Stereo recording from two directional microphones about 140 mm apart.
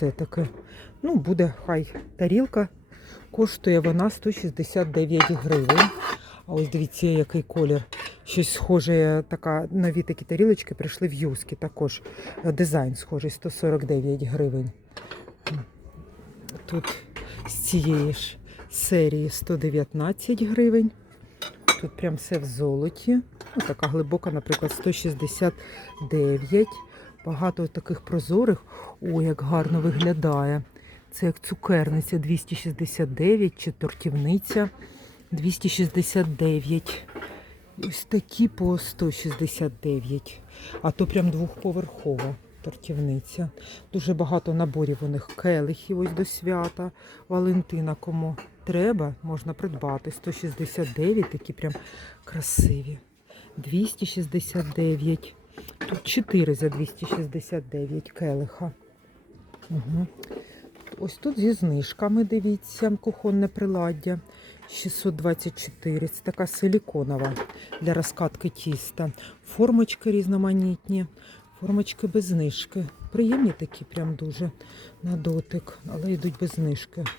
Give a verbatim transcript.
Це таке, ну, буде хай тарілка, коштує вона сто шістдесят дев'ять гривень. А ось дивіться, який колір. Щось схоже, така, нові такі тарілочки прийшли в Юскі, також дизайн схожий, сто сорок дев'ять гривень. Тут з цієї ж серії сто дев'ятнадцять гривень. Тут прям все в золоті. Ось така глибока, наприклад, сто шістдесят дев'ять. Багато таких прозорих. О, як гарно виглядає. Це як цукерниця двісті шістдесят дев'ять чи тортівниця двісті шістдесят дев'ять. Ось такі по сто шістдесят дев'ять. А то прям двохповерхова тортівниця. Дуже багато наборів у них келихів ось до свята. Валентина, кому треба, можна придбати. сто шістдесят дев'ять, такі прям красиві. двісті шістдесят дев'ять. Тут чотири за двісті шістдесят дев'ять келиха. Угу. Ось тут зі знижками, дивіться, кухонне приладдя. шістсот двадцять чотири. Це така силіконова для розкатки тіста. Формочки різноманітні. Формочки без знижки. Приємні такі, прям дуже на дотик, але йдуть без знижки.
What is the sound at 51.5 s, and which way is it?
Speech, 25° left (ahead or behind).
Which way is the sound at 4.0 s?
15° left (ahead or behind).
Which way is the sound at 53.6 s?
35° left (ahead or behind).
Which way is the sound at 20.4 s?
30° left (ahead or behind).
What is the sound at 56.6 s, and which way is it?
Speech, 15° left (ahead or behind).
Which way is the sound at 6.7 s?
50° left (ahead or behind).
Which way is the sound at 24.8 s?
45° left (ahead or behind).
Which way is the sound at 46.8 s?
15° left (ahead or behind).